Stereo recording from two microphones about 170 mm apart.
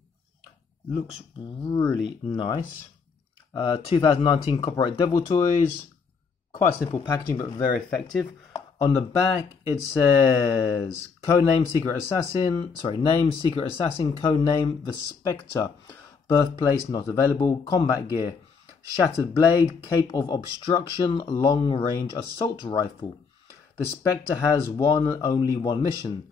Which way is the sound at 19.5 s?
25° left (ahead or behind).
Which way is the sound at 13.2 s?
35° left (ahead or behind).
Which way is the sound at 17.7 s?
25° left (ahead or behind).